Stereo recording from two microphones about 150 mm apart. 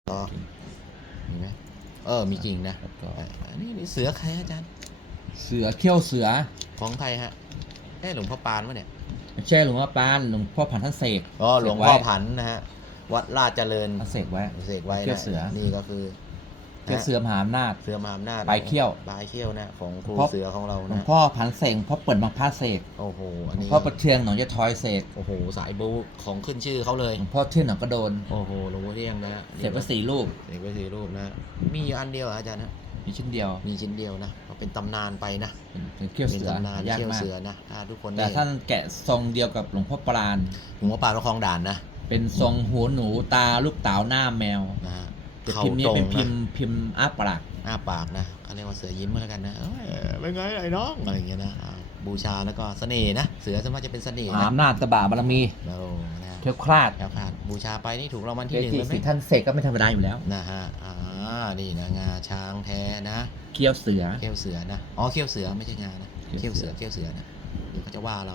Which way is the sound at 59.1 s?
25° right (ahead or behind).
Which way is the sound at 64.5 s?
20° left (ahead or behind).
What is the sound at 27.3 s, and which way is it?
Speech, 25° right (ahead or behind).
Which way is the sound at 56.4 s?
55° right (ahead or behind).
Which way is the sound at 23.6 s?
25° right (ahead or behind).